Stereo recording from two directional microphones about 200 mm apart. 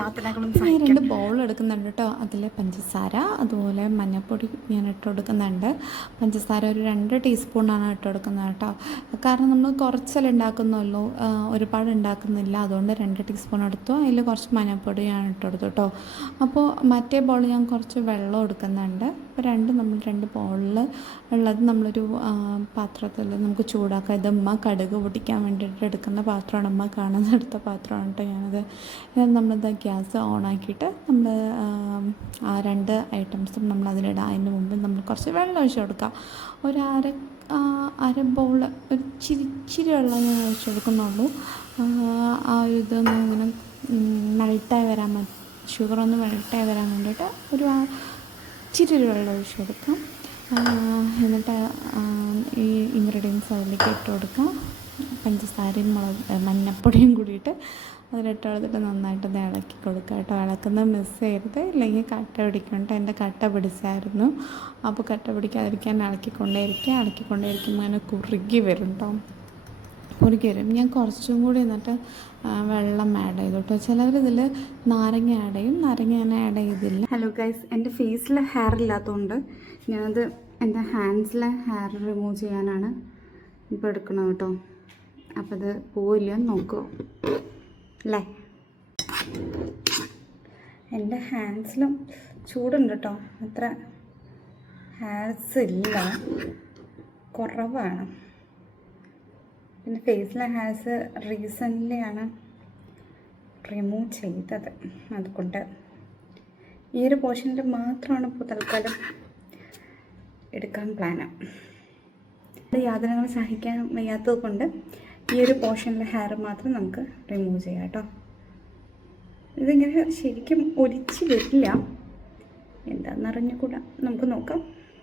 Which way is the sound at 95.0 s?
5° left (ahead or behind).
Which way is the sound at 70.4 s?
35° right (ahead or behind).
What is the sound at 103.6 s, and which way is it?
A woman's voice, 10° left (ahead or behind).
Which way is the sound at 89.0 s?
15° right (ahead or behind).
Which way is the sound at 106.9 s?
10° left (ahead or behind).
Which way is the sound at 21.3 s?
30° right (ahead or behind).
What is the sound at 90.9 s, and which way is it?
A woman's voice, 5° left (ahead or behind).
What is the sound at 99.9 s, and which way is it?
A woman's voice, 5° left (ahead or behind).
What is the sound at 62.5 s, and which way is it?
A woman's voice, 30° right (ahead or behind).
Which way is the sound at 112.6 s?
Centre (ahead or behind).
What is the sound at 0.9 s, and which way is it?
A woman's voice, 25° right (ahead or behind).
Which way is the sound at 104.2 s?
5° left (ahead or behind).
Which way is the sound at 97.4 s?
5° left (ahead or behind).